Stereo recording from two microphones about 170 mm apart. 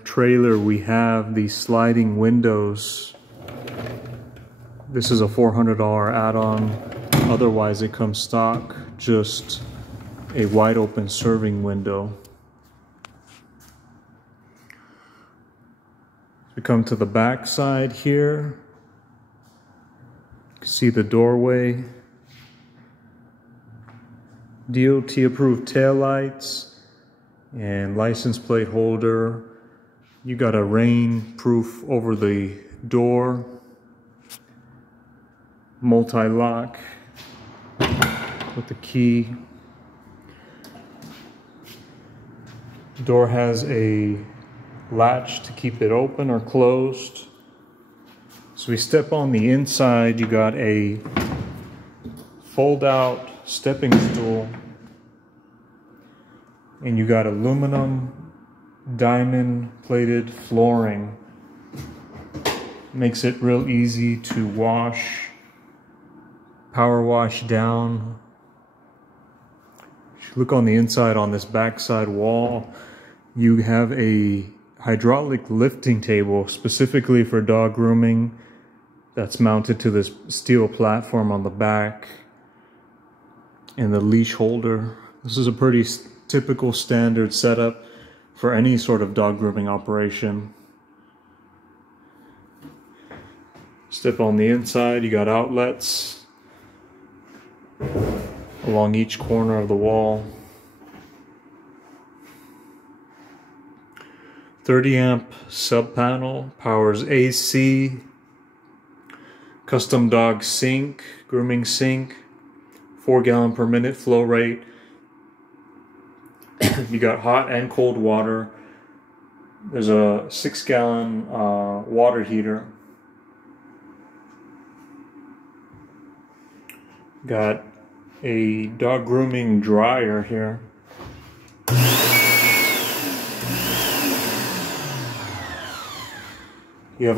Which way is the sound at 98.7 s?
Centre (ahead or behind).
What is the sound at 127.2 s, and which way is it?
Speech, 5° left (ahead or behind).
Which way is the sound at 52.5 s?
10° right (ahead or behind).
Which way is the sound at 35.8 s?
5° right (ahead or behind).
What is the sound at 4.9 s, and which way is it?
Speech, 15° right (ahead or behind).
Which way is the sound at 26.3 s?
25° left (ahead or behind).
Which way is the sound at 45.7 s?
10° right (ahead or behind).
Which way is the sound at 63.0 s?
Centre (ahead or behind).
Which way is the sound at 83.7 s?
20° right (ahead or behind).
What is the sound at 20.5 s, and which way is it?
Speech, 15° left (ahead or behind).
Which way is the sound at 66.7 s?
10° right (ahead or behind).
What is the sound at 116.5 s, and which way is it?
Speech, centre (ahead or behind).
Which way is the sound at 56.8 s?
15° right (ahead or behind).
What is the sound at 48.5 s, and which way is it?
Speech, 10° right (ahead or behind).